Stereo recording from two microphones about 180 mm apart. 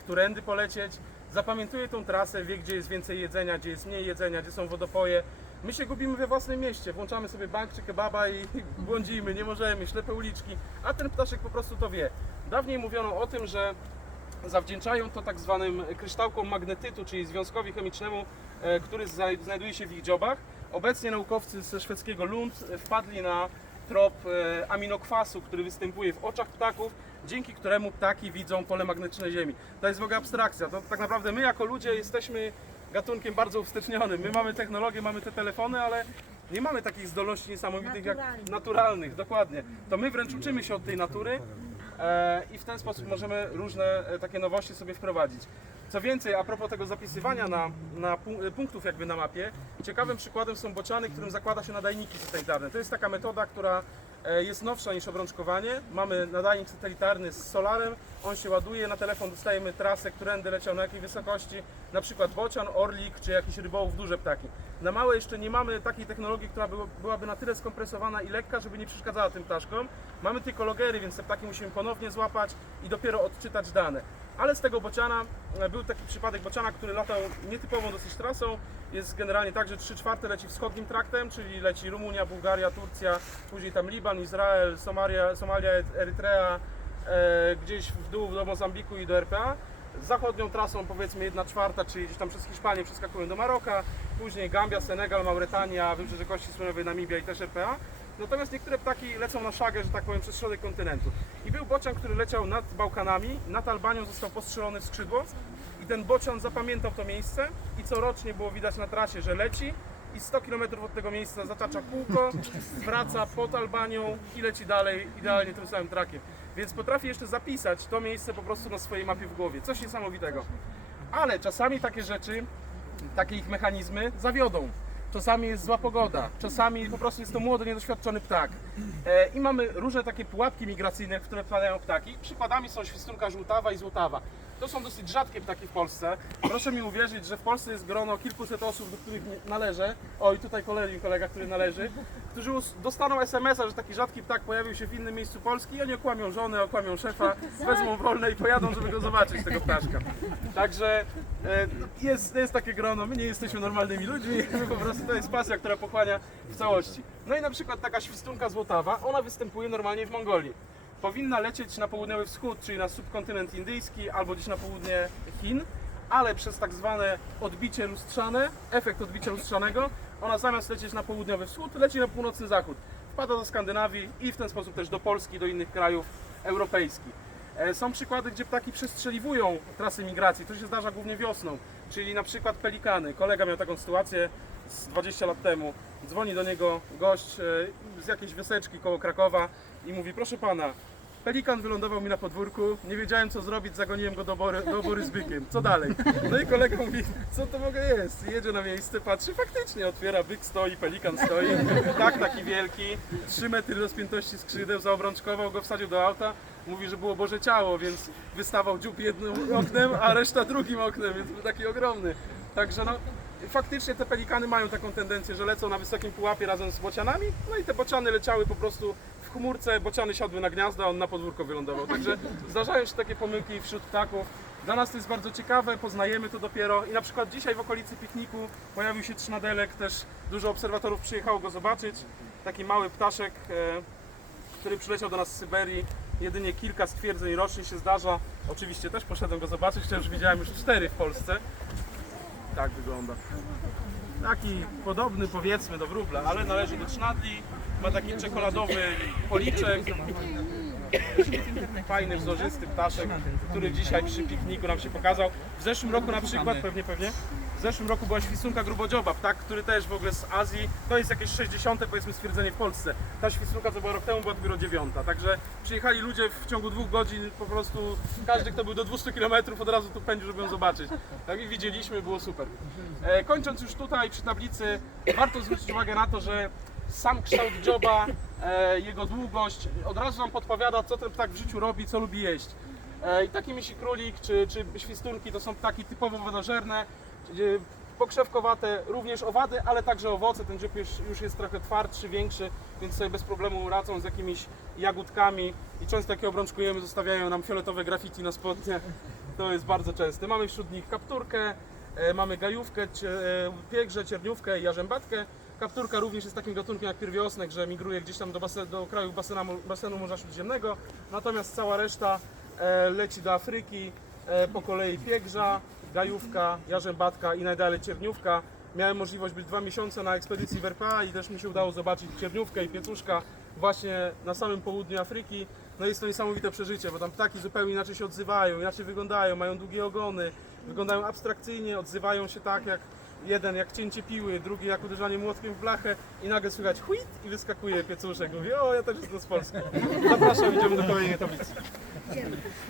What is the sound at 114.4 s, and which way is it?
Speech, 10° right (ahead or behind).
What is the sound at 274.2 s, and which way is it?
Speech, 10° right (ahead or behind).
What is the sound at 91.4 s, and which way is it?
Speech, 15° right (ahead or behind).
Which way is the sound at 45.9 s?
10° right (ahead or behind).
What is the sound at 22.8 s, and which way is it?
Speech, 5° right (ahead or behind).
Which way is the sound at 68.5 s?
10° right (ahead or behind).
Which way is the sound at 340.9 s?
5° right (ahead or behind).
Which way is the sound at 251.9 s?
Centre (ahead or behind).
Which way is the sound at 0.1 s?
10° right (ahead or behind).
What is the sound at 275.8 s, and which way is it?
Speech, 10° right (ahead or behind).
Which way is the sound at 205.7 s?
10° right (ahead or behind).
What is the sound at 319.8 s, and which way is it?
Speech, 15° right (ahead or behind).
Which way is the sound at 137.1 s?
10° right (ahead or behind).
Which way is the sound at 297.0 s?
20° right (ahead or behind).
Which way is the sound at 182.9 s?
15° right (ahead or behind).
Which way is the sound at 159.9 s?
Centre (ahead or behind).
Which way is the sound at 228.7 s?
10° right (ahead or behind).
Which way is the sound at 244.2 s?
15° right (ahead or behind).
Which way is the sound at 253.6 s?
Centre (ahead or behind).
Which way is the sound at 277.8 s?
Centre (ahead or behind).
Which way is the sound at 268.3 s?
5° right (ahead or behind).